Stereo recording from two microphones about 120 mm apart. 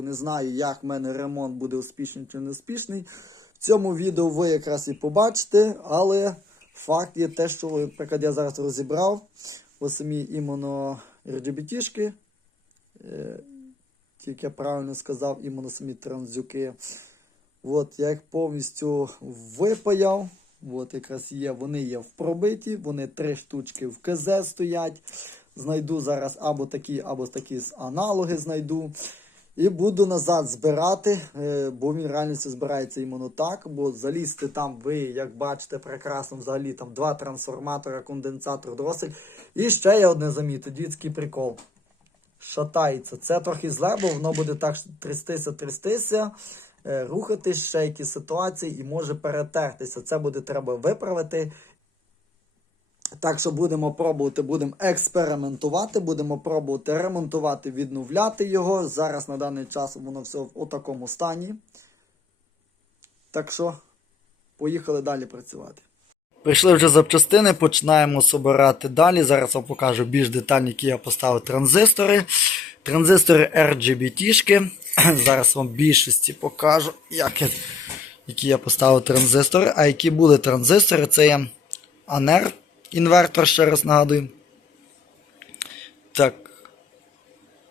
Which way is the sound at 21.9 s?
20° right (ahead or behind).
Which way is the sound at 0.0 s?
25° right (ahead or behind).